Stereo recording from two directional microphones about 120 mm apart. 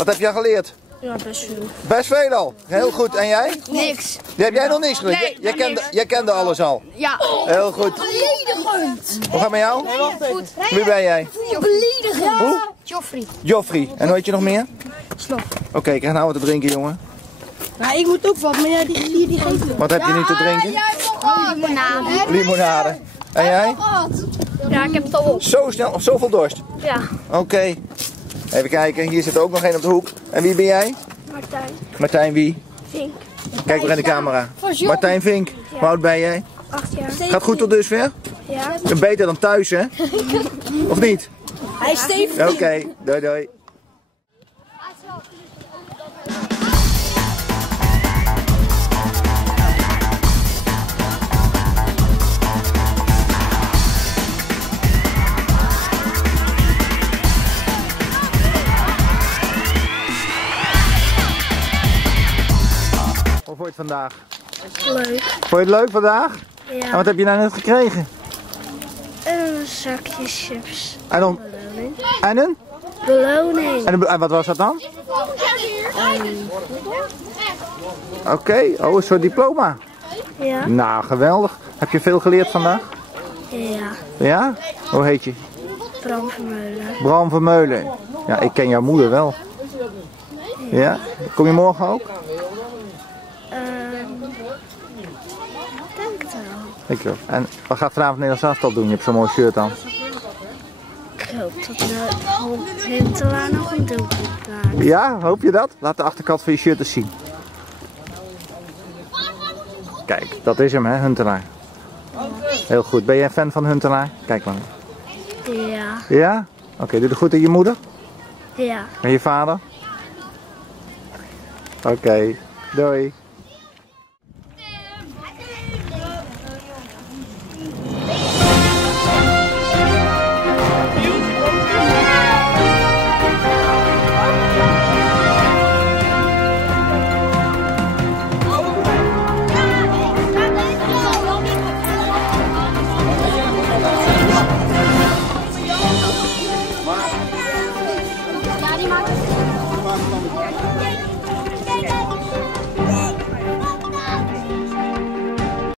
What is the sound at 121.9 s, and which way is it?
Speech, 25° right (ahead or behind).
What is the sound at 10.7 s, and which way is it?
Speech, 10° right (ahead or behind).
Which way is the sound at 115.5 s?
5° right (ahead or behind).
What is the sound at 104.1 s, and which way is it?
Speech, 35° right (ahead or behind).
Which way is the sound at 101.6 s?
30° right (ahead or behind).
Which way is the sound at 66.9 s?
25° right (ahead or behind).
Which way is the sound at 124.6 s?
5° right (ahead or behind).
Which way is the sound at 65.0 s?
45° right (ahead or behind).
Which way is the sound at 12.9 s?
5° right (ahead or behind).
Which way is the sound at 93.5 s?
5° right (ahead or behind).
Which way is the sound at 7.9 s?
35° left (ahead or behind).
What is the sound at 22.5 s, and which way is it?
A child's voice, 5° right (ahead or behind).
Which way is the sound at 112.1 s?
45° right (ahead or behind).